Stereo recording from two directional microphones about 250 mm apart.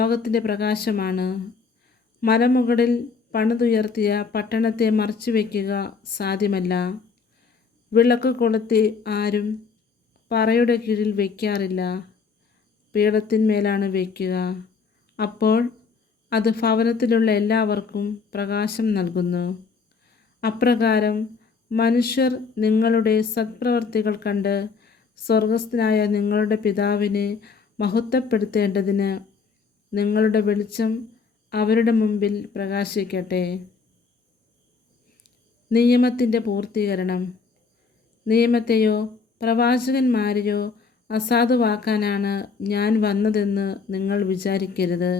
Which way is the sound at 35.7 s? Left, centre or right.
Left.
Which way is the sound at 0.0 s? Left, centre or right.
Left.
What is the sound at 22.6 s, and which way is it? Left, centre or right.
Speech, left.